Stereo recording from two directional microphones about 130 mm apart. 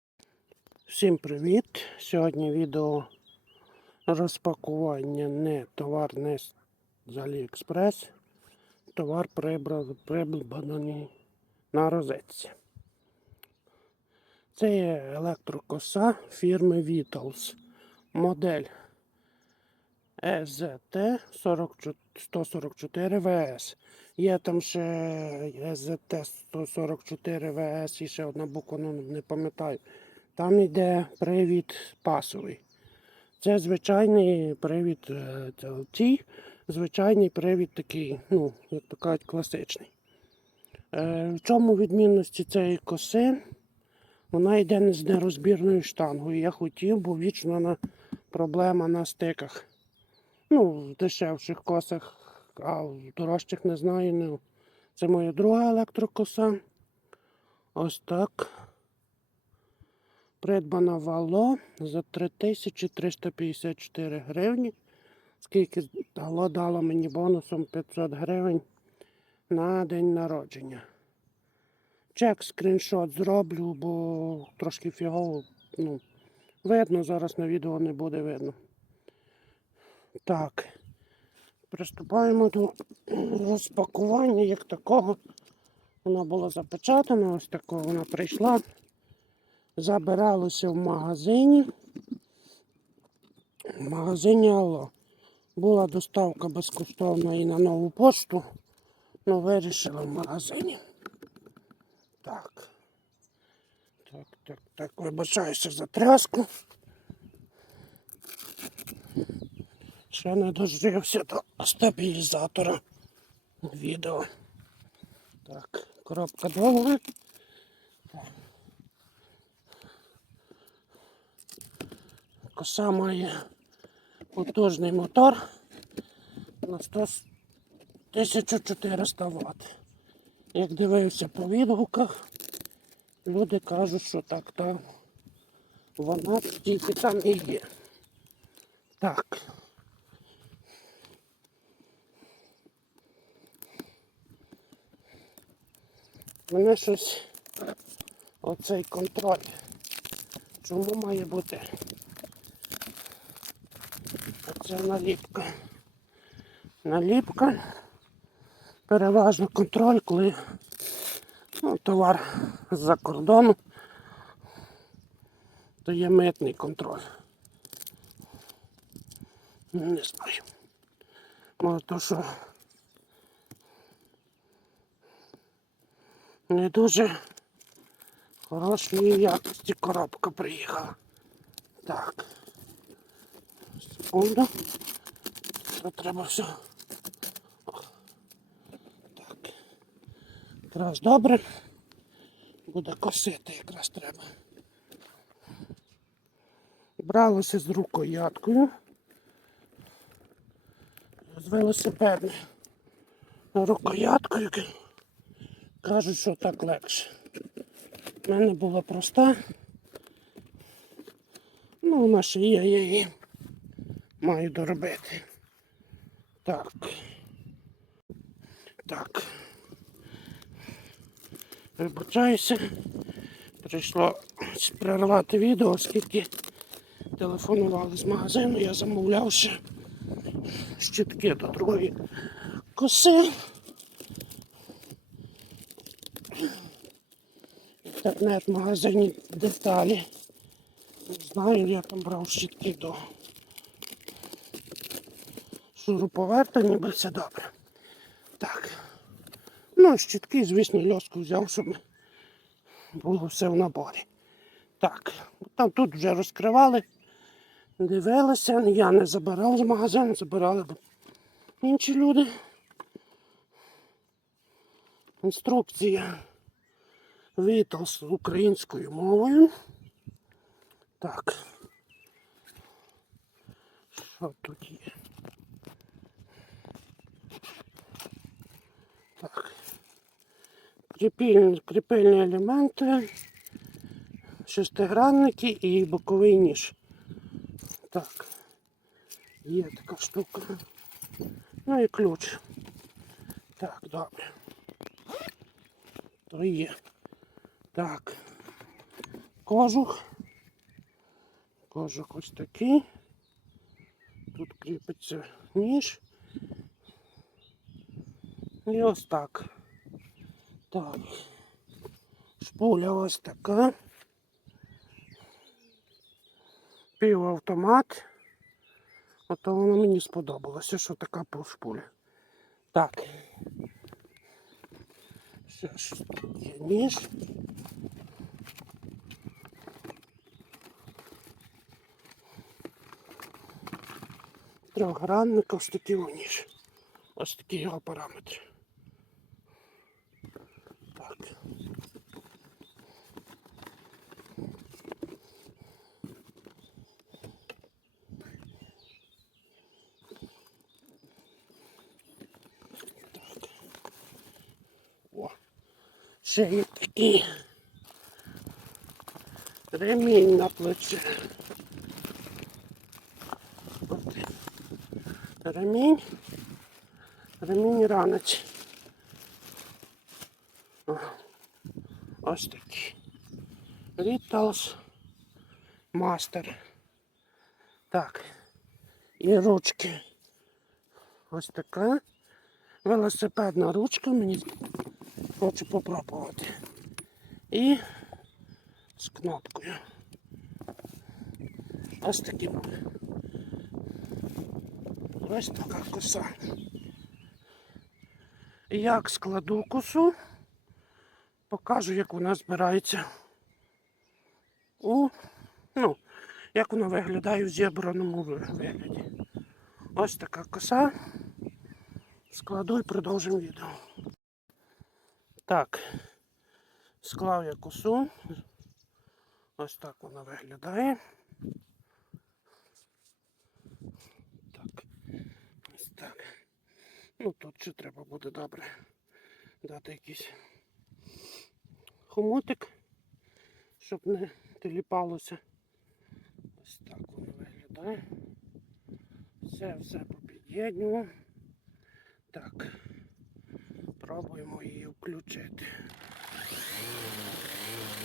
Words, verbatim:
Всім привіт! Сьогодні відео розпакування не товар не з Аліекспрес. Товар придбаний на розетці. Це є електрокоса фірми Vitals. Модель Е Зет Те сто сорок чотири В С. Є там ще Е Зет Те сто сорок чотири В С і ще одна буква, ну не пам'ятаю. Там йде привід пасовий. Це звичайний привід ел ті, звичайний привід такий, ну, як то кажуть, класичний. Е, в чому відмінності цієї коси? Вона йде з нерозбірною штангою. Я хотів, бо вічно на проблема на стиках. Ну, в дешевших косах, а в дорожчих не знаю. Не. Це моя друга електрокоса. Ось так. Придбана в Алло за три тисячі триста п'ятдесят чотири гривні. Скільки Алло дало мені бонусом п'ятсот гривень на день народження. Чек, скріншот зроблю, бо трошки фігово, ну, видно, зараз на відео не буде видно. Так, приступаємо до розпакування, як такого. Вона була запечатана, ось такого вона прийшла. Забиралося в магазині. В магазині Алло. Була доставка безкоштовна і на нову пошту, але вирішила в магазині. Так. Так, так, так, вибачаюся за тряску. Ще не дожився до стабілізатора відео. Так, коробка довга. Коса має потужний мотор на тисячу чотириста ватт. Як дивився по відгуках, люди кажуть, що так, так, вона тільки там і є. Так. Мене щось, оцей контроль, чому має бути оця наліпка. Наліпка, переважно контроль, коли, ну, товар з-за кордону, то є митний контроль. Не знаю. Може то, що не дуже хорошої якості коробка приїхала. Так. Секунду. Тут треба все. О. Так. Якраз добре. Буде косити, якраз треба. Бралося з рукояткою. З велосипедною рукояткою. Кажуть, що так легше. У мене була проста. Ну, вона ще є, я її маю доробити. Так. Так. Вибачаюся. Прийшло перервати відео, оскільки телефонували з магазину, я замовляв ще щітки до другої коси. інтернет-магазині деталі. Не знаю, я там брав щітки до шуруповерта, ніби все добре. Так. Ну, щітки, звісно, льоску взяв, щоб було все в наборі. Так, там тут вже розкривали, дивилися, я не забирав з магазину, забирали інші люди. Інструкція Віталс українською мовою. Так. Що тут є? Так. Кріпильні, кріпильні елементи, шестигранники і боковий ніж. Так. Є така штука. Ну і ключ. Так, добре. То є. Так. Кожух. Кожух ось такий. Тут кріпиться ніж. І ось так. Так. Шпуля ось така. Півавтомат. Ото воно мені сподобалося, що така шпуля. Так. Ще ж тут є ніж. Трьохгранник, ось такий ніж. Ось такі його параметри. Так. О, ще є такий ремінь на плече. Ремінь, ремінь ранець. Ось такий. Віталс Мастер. Так. І ручки. Ось така. Велосипедна ручка. Мені хочу попробувати. І з кнопкою. Ось такі. Ось така коса. Як складу косу, покажу, як вона збирається у, ну, як вона виглядає в зібраному вигляді. Ось така коса. Складу і продовжимо відео. Так, склав я косу. Ось так вона виглядає. Так, ну тут ще треба буде добре дати якийсь хомутик, щоб не теліпалося. Ось так воно виглядає. Все, все попід'єднював. Так, пробуємо її включити.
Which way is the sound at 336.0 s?
15° right (ahead or behind).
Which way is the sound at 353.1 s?
55° right (ahead or behind).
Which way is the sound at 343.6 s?
50° left (ahead or behind).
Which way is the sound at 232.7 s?
65° right (ahead or behind).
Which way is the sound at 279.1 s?
30° right (ahead or behind).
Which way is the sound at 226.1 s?
15° right (ahead or behind).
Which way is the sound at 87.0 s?
35° right (ahead or behind).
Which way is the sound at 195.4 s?
5° right (ahead or behind).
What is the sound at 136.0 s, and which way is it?
Speech, 55° right (ahead or behind).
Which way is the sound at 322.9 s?
55° right (ahead or behind).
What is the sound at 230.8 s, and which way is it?
Speech, 25° right (ahead or behind).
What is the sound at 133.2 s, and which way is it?
Speech, 65° right (ahead or behind).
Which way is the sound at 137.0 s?
25° right (ahead or behind).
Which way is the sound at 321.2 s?
15° right (ahead or behind).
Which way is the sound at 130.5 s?
55° right (ahead or behind).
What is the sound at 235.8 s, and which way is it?
Crunch, 65° right (ahead or behind).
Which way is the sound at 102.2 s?
30° right (ahead or behind).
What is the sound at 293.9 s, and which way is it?
Speech, 35° right (ahead or behind).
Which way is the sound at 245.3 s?
65° right (ahead or behind).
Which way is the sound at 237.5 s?
55° right (ahead or behind).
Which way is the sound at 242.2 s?
60° right (ahead or behind).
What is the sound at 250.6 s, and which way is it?
Speech, 50° right (ahead or behind).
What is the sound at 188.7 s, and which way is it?
Vehicle, 60° right (ahead or behind).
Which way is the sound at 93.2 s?
40° right (ahead or behind).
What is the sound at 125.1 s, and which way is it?
Speech, 50° right (ahead or behind).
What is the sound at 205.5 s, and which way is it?
Speech, 90° right.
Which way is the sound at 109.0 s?
30° right (ahead or behind).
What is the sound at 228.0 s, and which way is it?
Speech, 40° right (ahead or behind).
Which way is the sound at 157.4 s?
15° right (ahead or behind).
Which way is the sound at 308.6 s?
5° right (ahead or behind).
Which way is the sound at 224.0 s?
15° right (ahead or behind).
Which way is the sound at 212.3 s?
45° right (ahead or behind).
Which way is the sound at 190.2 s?
45° right (ahead or behind).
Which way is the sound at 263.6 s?
35° right (ahead or behind).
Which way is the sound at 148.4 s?
35° right (ahead or behind).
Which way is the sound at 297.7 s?
30° right (ahead or behind).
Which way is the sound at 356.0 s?
35° right (ahead or behind).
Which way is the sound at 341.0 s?
30° right (ahead or behind).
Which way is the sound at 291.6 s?
10° right (ahead or behind).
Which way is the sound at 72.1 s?
5° right (ahead or behind).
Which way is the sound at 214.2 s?
25° right (ahead or behind).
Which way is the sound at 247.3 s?
20° right (ahead or behind).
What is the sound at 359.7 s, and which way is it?
Speech, 30° right (ahead or behind).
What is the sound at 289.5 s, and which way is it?
Speech, 30° right (ahead or behind).